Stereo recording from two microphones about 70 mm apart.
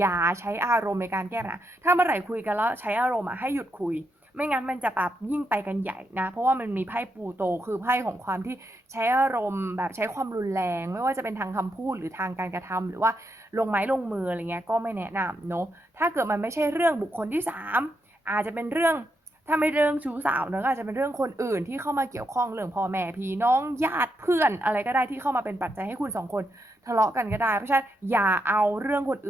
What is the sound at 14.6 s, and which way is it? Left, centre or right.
Speech, right.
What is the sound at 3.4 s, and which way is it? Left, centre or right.
Speech, right.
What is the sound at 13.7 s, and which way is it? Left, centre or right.
Speech, right.